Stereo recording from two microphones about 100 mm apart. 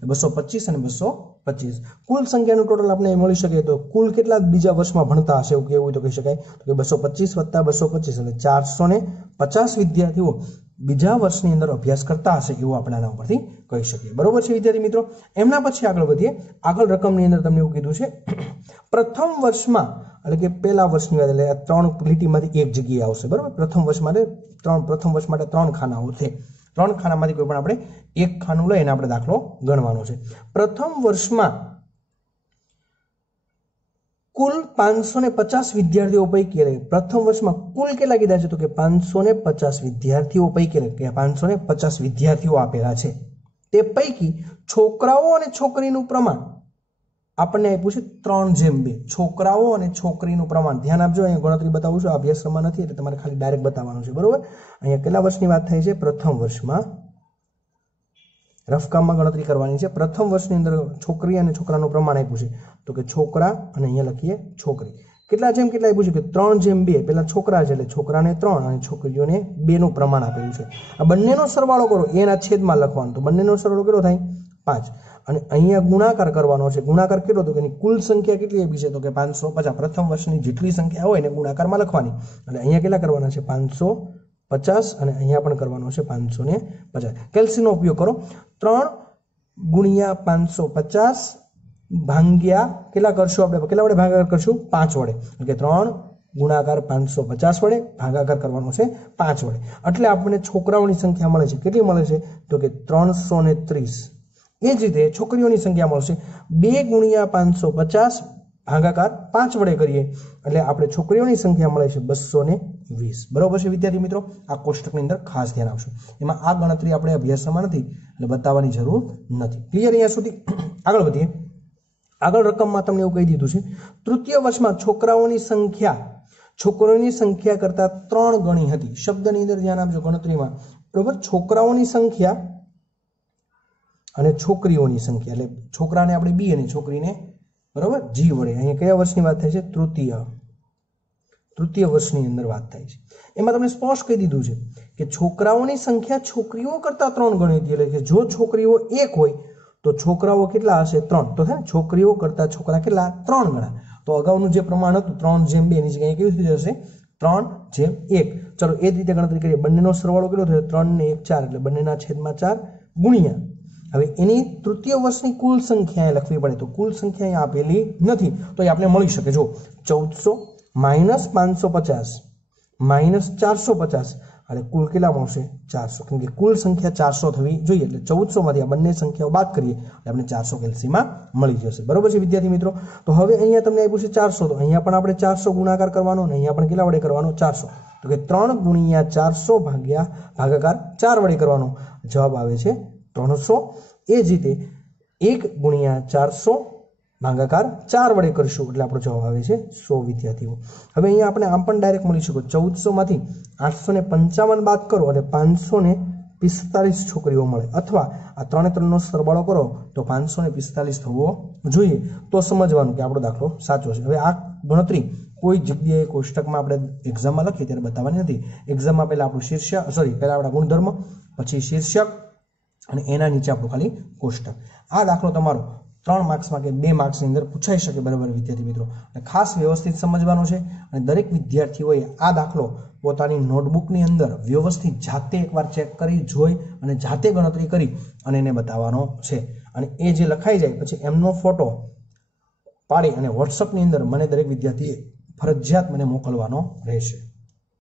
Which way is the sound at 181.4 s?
45° right (ahead or behind).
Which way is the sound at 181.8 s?
25° right (ahead or behind).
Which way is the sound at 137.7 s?
10° right (ahead or behind).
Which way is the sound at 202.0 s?
5° right (ahead or behind).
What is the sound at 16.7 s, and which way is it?
A man's voice, 15° left (ahead or behind).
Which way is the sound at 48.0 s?
25° right (ahead or behind).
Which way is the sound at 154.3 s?
40° right (ahead or behind).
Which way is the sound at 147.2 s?
35° right (ahead or behind).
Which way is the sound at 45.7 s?
10° right (ahead or behind).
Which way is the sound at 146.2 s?
15° left (ahead or behind).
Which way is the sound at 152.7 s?
40° right (ahead or behind).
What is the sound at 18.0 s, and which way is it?
Speech, 5° left (ahead or behind).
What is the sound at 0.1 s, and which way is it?
A man's voice, 40° right (ahead or behind).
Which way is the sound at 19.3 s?
30° right (ahead or behind).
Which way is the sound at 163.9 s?
25° right (ahead or behind).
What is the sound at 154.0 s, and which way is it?
Speech, 20° right (ahead or behind).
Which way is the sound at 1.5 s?
25° right (ahead or behind).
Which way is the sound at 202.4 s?
25° right (ahead or behind).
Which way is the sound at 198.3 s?
15° right (ahead or behind).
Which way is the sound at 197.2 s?
25° right (ahead or behind).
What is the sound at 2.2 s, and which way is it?
A man's voice, 45° right (ahead or behind).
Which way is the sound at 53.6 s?
20° right (ahead or behind).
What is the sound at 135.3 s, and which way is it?
Speech, 40° right (ahead or behind).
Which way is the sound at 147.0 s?
15° right (ahead or behind).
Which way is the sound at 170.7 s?
35° right (ahead or behind).